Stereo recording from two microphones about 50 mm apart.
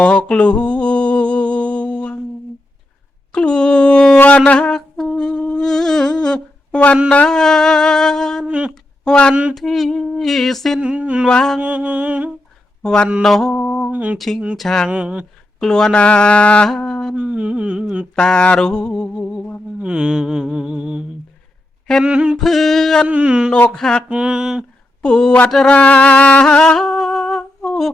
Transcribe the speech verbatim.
กลวงกลัวนักวันนั้นวันที่สิ้นหวังวันน้องชิงชังกลัวน้ำตาร่วงเห็นเพื่อนอกหักปวดร้าว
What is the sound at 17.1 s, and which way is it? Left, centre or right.
Mantra, right.